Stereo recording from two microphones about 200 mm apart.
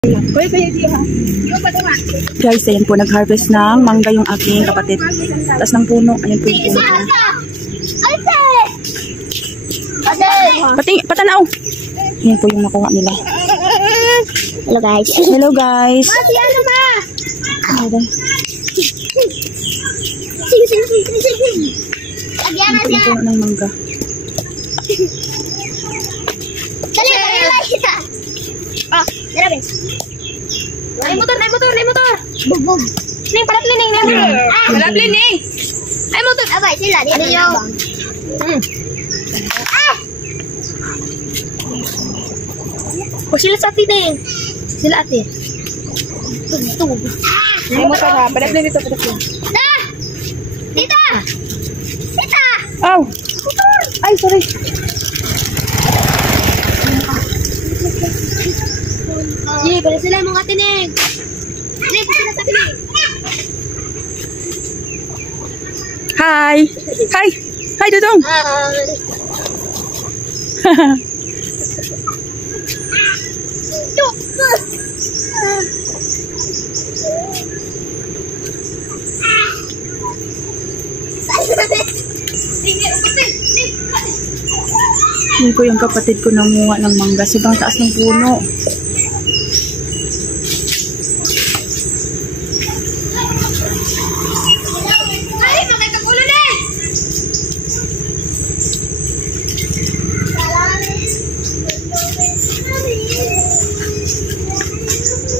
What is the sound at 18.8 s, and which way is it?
A child's voice, 40° right (ahead or behind).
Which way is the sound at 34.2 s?
45° left (ahead or behind).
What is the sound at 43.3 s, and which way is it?
Speech, 30° left (ahead or behind).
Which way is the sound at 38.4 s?
25° right (ahead or behind).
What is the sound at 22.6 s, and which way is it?
Children playing, 25° left (ahead or behind).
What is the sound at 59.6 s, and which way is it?
Speech, 15° right (ahead or behind).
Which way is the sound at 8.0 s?
20° right (ahead or behind).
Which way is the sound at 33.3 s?
30° left (ahead or behind).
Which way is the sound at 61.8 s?
35° right (ahead or behind).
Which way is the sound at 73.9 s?
15° left (ahead or behind).